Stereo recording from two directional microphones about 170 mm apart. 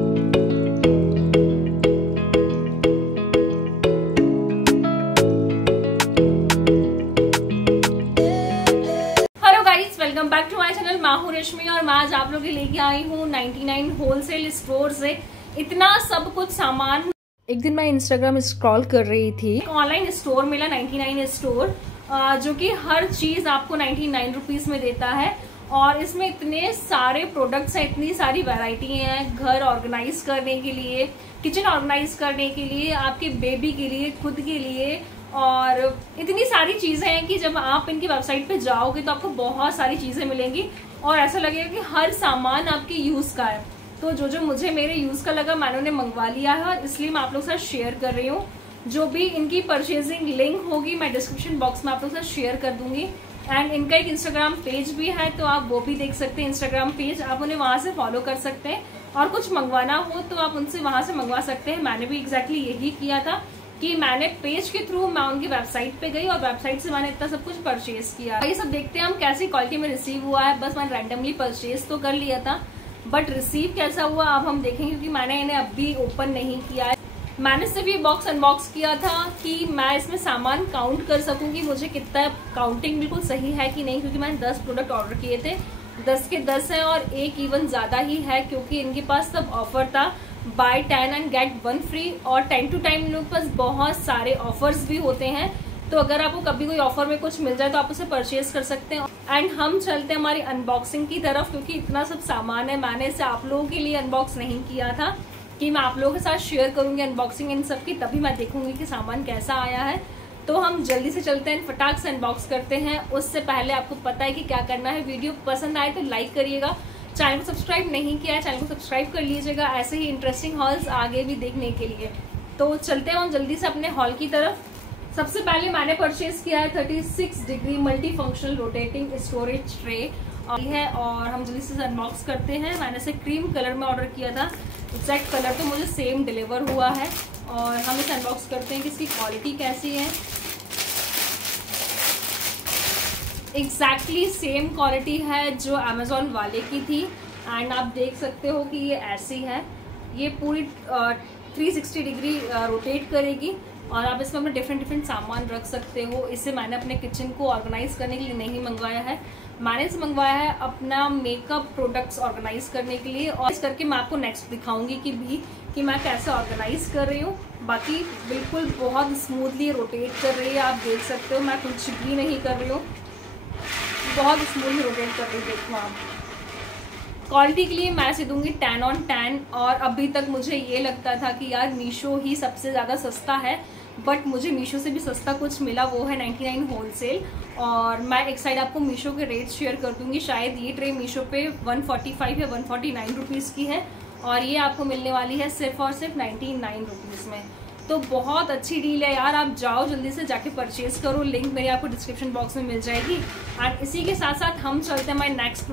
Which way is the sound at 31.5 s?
5° left (ahead or behind).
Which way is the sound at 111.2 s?
Centre (ahead or behind).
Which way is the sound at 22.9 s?
5° left (ahead or behind).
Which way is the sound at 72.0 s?
5° left (ahead or behind).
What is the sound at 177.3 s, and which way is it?
A woman's voice, centre (ahead or behind).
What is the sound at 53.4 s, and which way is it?
A woman's voice, 5° left (ahead or behind).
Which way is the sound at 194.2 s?
Centre (ahead or behind).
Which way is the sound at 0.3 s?
Centre (ahead or behind).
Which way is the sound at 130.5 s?
Centre (ahead or behind).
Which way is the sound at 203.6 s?
Centre (ahead or behind).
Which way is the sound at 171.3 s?
Centre (ahead or behind).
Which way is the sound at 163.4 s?
Centre (ahead or behind).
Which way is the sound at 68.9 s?
5° left (ahead or behind).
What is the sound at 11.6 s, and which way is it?
A woman's voice, 5° left (ahead or behind).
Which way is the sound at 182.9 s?
Centre (ahead or behind).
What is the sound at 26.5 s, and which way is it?
A woman's voice, 5° left (ahead or behind).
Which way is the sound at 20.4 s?
5° left (ahead or behind).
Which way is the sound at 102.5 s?
Centre (ahead or behind).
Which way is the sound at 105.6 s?
Centre (ahead or behind).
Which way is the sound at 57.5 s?
5° left (ahead or behind).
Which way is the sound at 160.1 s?
Centre (ahead or behind).